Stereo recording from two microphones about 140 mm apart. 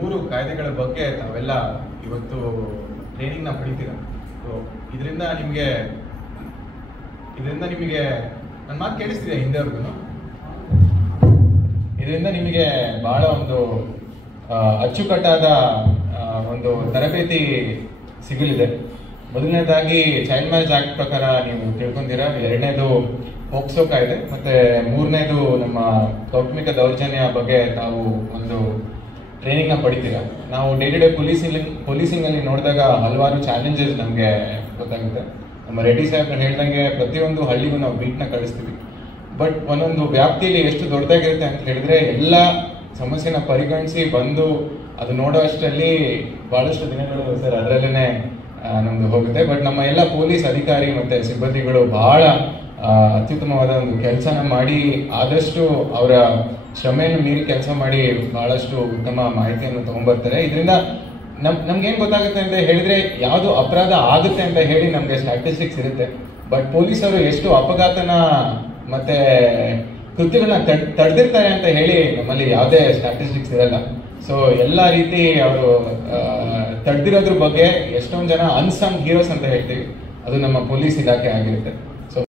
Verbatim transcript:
ಮೂರು ಕಾಯ್ದೆಗಳ ಬಗ್ಗೆ ತಾವೆಲ್ಲ ಇವತ್ತು ಟ್ರೈನಿಂಗ್ನ ಪಡಿತೀರ. ಸೊ ಇದರಿಂದ ನಿಮಗೆ ಇದರಿಂದ ನಿಮಗೆ ನನ್ನ ಮಾತು ಕೇಳಿಸ್ತಿದೆ ಹಿಂದೆವರೆಗೂ ಇದರಿಂದ ನಿಮಗೆ ಬಹಳ ಒಂದು ಅಚ್ಚುಕಟ್ಟಾದ ಒಂದು ತರಬೇತಿ ಸಿಗಲಿದೆ. ಮೊದಲನೇದಾಗಿ ಚೈಲ್ಡ್ ಮ್ಯಾರೇಜ್ ಆಕ್ಟ್ ಪ್ರಕಾರ ನೀವು ತಿಳ್ಕೊಂಡಿರ, ಎರಡನೇದು ಪೋಕ್ಸೋ ಕಾಯ್ದೆ, ಮತ್ತೆ ಮೂರನೇದು ನಮ್ಮ ಕೌಟುಂಬಿಕ ದೌರ್ಜನ್ಯ ಬಗ್ಗೆ ತಾವು ಒಂದು ಟ್ರೈನಿಂಗ್ನ ಪಡಿತೀರ. ನಾವು ಡೇ ಟು ಡೇ ಪೊಲೀಸಿಂಗ್ ಪೊಲೀಸಿಂಗಲ್ಲಿ ನೋಡಿದಾಗ ಹಲವಾರು ಚಾಲೆಂಜಸ್ ನಮಗೆ ಗೊತ್ತಾಗುತ್ತೆ. ನಮ್ಮ ರೆಡ್ಡಿ ಸಾಹೇಬ್ರು ಹೇಳ್ದಂಗೆ ಪ್ರತಿಯೊಂದು ಹಳ್ಳಿಗೂ ನಾವು ಬೀಟ್ನ ಕಳಿಸ್ತೀವಿ. ಬಟ್ ಒಂದೊಂದು ವ್ಯಾಪ್ತಿಯಲ್ಲಿ ಎಷ್ಟು ದೊಡ್ಡದಾಗಿರುತ್ತೆ ಅಂತ ಹೇಳಿದ್ರೆ ಎಲ್ಲ ಸಮಸ್ಯೆನ ಪರಿಗಣಿಸಿ ಬಂದು ಅದು ನೋಡೋ ಅಷ್ಟರಲ್ಲಿ ಬಹಳಷ್ಟು ದಿನಗಳು ಸರ್ ಅದರಲ್ಲೇ ನಮ್ದು ಹೋಗುತ್ತೆ. ಬಟ್ ನಮ್ಮ ಎಲ್ಲ ಪೊಲೀಸ್ ಅಧಿಕಾರಿ ಮತ್ತೆ ಸಿಬ್ಬಂದಿಗಳು ಬಹಳ ಅತ್ಯುತ್ತಮವಾದ ಒಂದು ಕೆಲಸನ ಮಾಡಿ ಆದಷ್ಟು ಅವರ ಶ್ರಮೆಯನ್ನು ಮೀರಿ ಕೆಲಸ ಮಾಡಿ ಬಹಳಷ್ಟು ಉತ್ತಮ ಮಾಹಿತಿಯನ್ನು ತಗೊಂಡ್ಬರ್ತಾರೆ. ಇದರಿಂದ ನಮ್ ನಮ್ಗೇನು ಗೊತ್ತಾಗುತ್ತೆ ಅಂತ ಹೇಳಿದ್ರೆ ಯಾವುದು ಅಪರಾಧ ಆಗುತ್ತೆ ಅಂತ ಹೇಳಿ ನಮಗೆ ಸ್ಟ್ಯಾಟಿಸ್ಟಿಕ್ಸ್ ಇರುತ್ತೆ. ಬಟ್ ಪೊಲೀಸರು ಎಷ್ಟು ಅಪಘಾತನ ಮತ್ತೆ ಕೃತ್ಯಗಳನ್ನ ತಡ್ ತಡೆದಿರ್ತಾರೆ ಅಂತ ಹೇಳಿ ನಮ್ಮಲ್ಲಿ ಯಾವುದೇ ಸ್ಟ್ಯಾಟಿಸ್ಟಿಕ್ಸ್ ಇರಲ್ಲ. ಸೊ ಎಲ್ಲ ರೀತಿ ಅವರು ತಡೆದಿರೋದ್ರ ಬಗ್ಗೆ ಎಷ್ಟೊಂದು ಜನ ಅನ್ಸಂಗ್ ಹೀರೋಸ್ ಅಂತ ಹೇಳ್ತೀವಿ, ಅದು ನಮ್ಮ ಪೊಲೀಸ್ ಇಲಾಖೆ ಆಗಿರುತ್ತೆ.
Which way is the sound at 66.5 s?
20° right (ahead or behind).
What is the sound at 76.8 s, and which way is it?
A man's voice, 20° right (ahead or behind).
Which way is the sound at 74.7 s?
20° right (ahead or behind).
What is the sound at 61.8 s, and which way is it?
A man's voice, 20° right (ahead or behind).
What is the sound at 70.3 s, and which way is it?
A man's voice, 20° right (ahead or behind).